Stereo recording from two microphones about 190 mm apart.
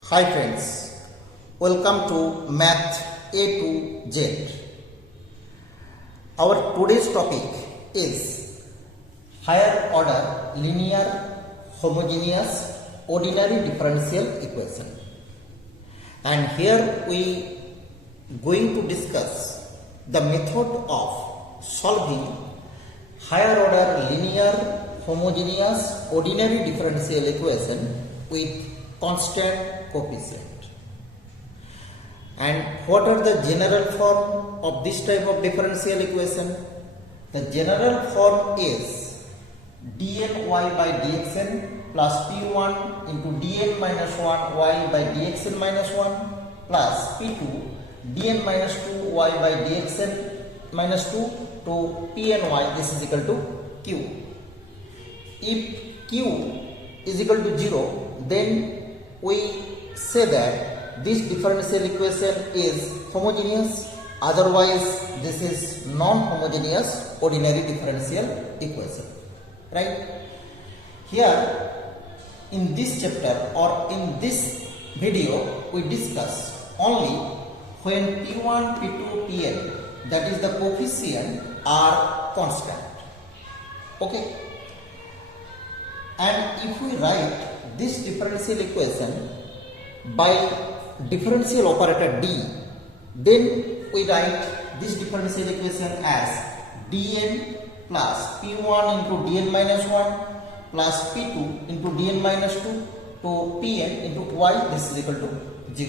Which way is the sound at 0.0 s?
20° left (ahead or behind).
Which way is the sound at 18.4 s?
40° left (ahead or behind).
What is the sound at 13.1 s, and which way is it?
A man's voice, 25° left (ahead or behind).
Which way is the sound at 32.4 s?
35° left (ahead or behind).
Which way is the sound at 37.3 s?
40° left (ahead or behind).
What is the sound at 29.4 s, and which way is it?
A man's voice, 30° left (ahead or behind).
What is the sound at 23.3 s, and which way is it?
A man's voice, 35° left (ahead or behind).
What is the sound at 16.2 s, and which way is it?
Speech, 35° left (ahead or behind).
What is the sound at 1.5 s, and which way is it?
A man's voice, 20° left (ahead or behind).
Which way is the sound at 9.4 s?
30° left (ahead or behind).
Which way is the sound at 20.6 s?
40° left (ahead or behind).